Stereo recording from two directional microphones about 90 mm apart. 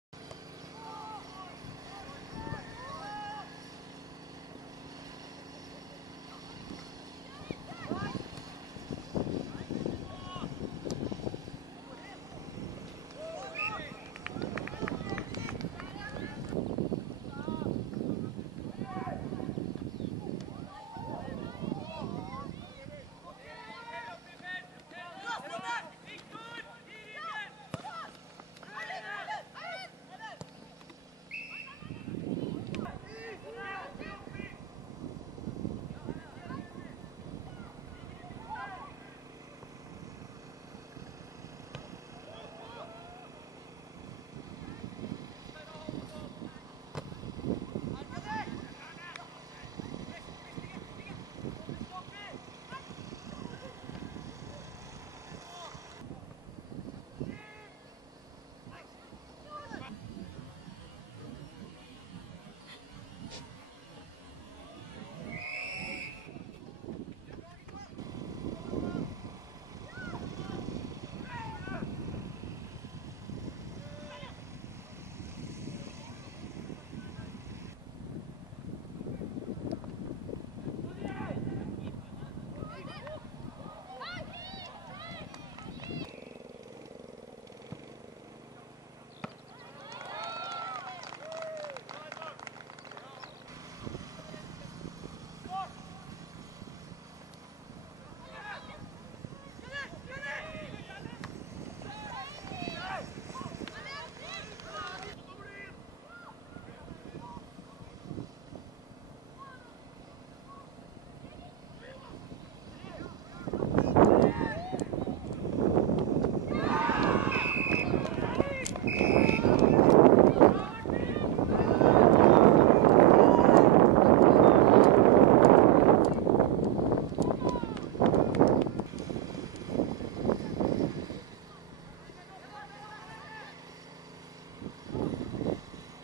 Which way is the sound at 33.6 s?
Centre (ahead or behind).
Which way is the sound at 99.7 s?
5° right (ahead or behind).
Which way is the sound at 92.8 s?
40° right (ahead or behind).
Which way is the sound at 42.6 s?
35° right (ahead or behind).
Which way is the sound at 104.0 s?
40° right (ahead or behind).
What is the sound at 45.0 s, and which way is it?
Vehicle, 40° right (ahead or behind).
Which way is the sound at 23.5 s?
Centre (ahead or behind).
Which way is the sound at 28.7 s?
5° left (ahead or behind).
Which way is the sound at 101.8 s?
35° right (ahead or behind).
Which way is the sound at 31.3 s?
5° right (ahead or behind).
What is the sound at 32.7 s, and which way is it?
Boat, 15° right (ahead or behind).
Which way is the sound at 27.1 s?
5° left (ahead or behind).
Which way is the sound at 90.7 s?
45° right (ahead or behind).